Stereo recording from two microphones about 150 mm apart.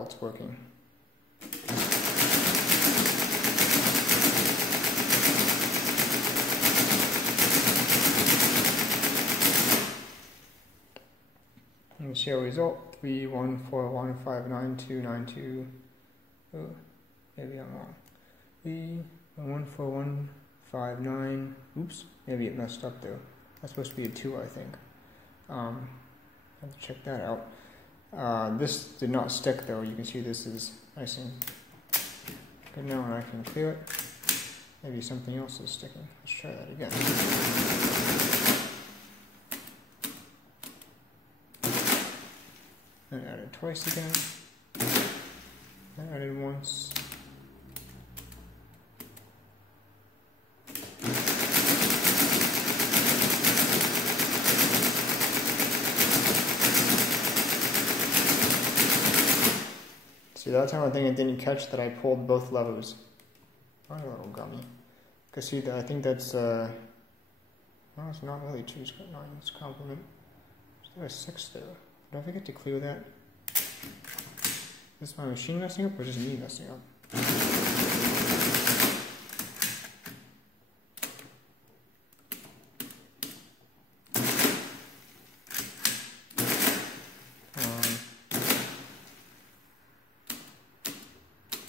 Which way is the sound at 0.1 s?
25° left (ahead or behind).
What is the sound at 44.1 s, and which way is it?
Speech, centre (ahead or behind).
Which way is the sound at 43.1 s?
15° left (ahead or behind).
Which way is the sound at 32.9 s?
20° left (ahead or behind).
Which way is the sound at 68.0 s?
25° left (ahead or behind).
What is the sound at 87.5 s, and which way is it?
Typewriter, centre (ahead or behind).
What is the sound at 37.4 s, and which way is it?
Machine gun, centre (ahead or behind).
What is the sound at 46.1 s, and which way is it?
Speech, 20° left (ahead or behind).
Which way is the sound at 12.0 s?
5° left (ahead or behind).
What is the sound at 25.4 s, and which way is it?
Speech, 15° left (ahead or behind).